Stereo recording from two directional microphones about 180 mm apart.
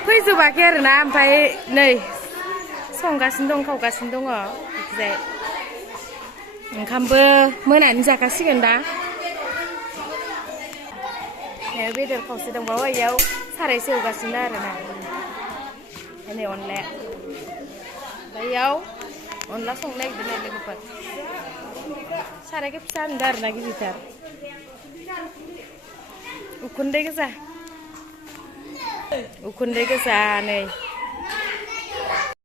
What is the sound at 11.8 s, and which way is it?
A woman's voice, 15° right (ahead or behind).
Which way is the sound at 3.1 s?
5° right (ahead or behind).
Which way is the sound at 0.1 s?
15° right (ahead or behind).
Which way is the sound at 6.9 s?
35° right (ahead or behind).